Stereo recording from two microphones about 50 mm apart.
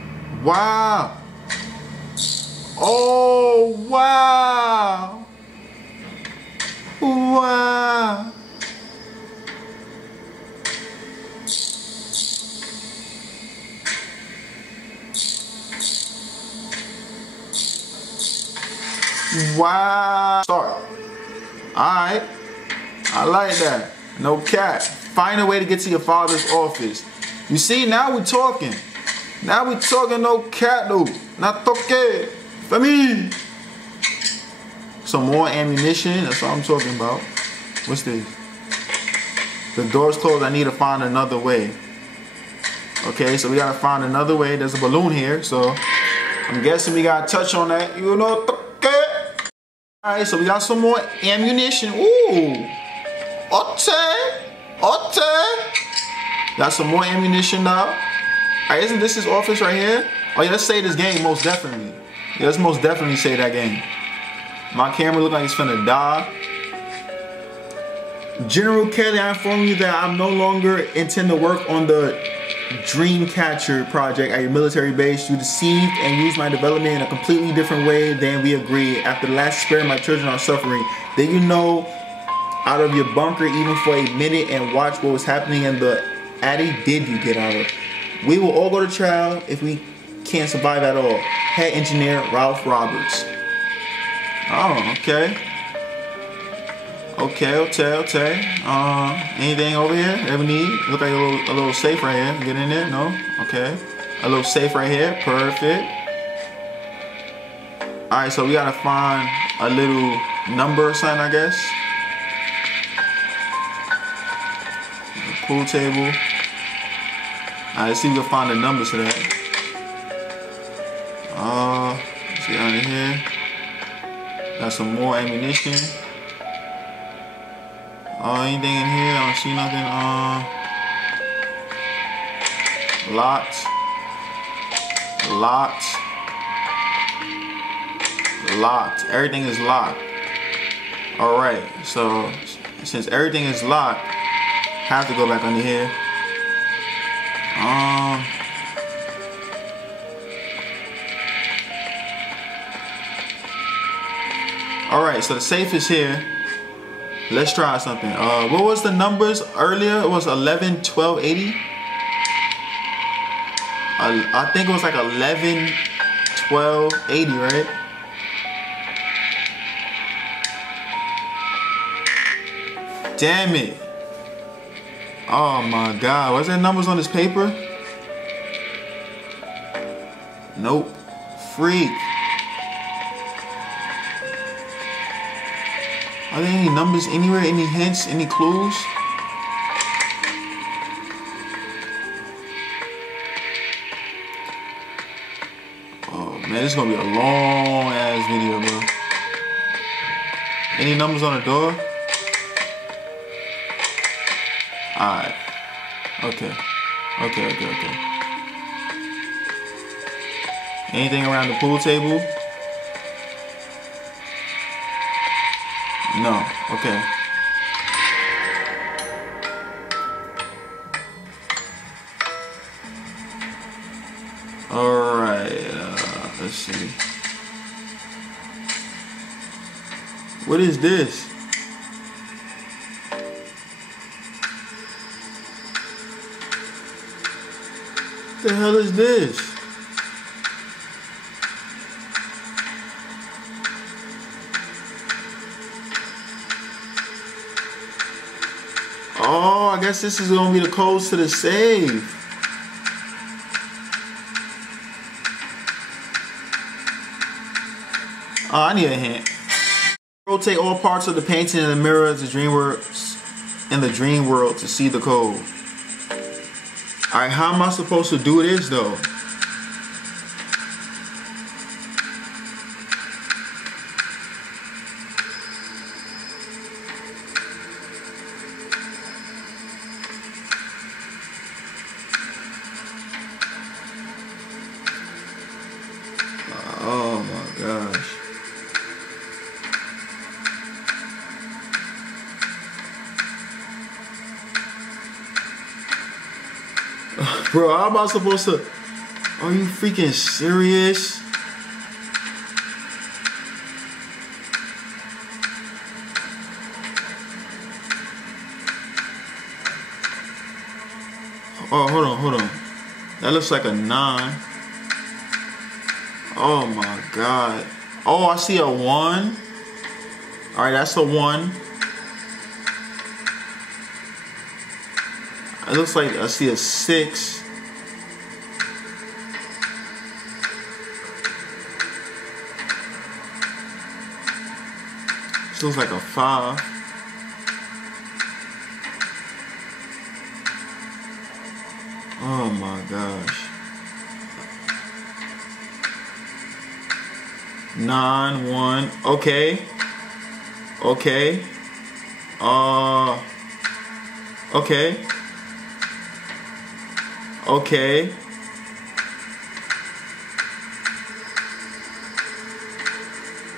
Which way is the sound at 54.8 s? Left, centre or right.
Centre.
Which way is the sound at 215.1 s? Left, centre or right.
Right.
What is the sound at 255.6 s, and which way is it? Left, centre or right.
Music, centre.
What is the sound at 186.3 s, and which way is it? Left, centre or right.
Speech, centre.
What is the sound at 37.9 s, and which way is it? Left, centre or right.
Speech, centre.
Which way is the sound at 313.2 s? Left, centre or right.
Centre.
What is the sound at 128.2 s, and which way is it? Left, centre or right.
Speech, centre.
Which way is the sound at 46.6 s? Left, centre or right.
Centre.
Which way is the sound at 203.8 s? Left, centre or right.
Right.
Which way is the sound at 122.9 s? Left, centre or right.
Centre.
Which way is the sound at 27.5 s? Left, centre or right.
Centre.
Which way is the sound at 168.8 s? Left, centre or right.
Centre.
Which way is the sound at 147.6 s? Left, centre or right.
Centre.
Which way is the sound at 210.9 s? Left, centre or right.
Centre.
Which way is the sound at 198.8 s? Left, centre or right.
Right.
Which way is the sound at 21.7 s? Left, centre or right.
Centre.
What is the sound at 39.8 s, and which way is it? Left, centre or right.
Speech, centre.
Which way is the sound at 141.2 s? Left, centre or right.
Centre.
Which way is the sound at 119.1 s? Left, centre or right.
Right.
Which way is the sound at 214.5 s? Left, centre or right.
Centre.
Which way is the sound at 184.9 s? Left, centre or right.
Right.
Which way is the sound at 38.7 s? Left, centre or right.
Centre.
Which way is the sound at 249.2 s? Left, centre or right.
Centre.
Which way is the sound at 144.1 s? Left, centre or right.
Right.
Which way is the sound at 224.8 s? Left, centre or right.
Centre.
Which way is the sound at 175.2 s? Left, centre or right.
Centre.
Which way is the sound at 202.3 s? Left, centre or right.
Right.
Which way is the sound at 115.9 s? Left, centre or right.
Right.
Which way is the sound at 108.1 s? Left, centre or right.
Centre.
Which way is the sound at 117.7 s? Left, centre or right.
Centre.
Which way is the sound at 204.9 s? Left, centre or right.
Centre.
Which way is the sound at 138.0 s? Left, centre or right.
Right.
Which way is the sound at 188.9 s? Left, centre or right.
Right.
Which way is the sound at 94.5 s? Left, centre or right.
Centre.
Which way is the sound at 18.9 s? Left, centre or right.
Centre.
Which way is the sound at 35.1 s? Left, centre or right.
Centre.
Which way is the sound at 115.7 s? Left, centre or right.
Centre.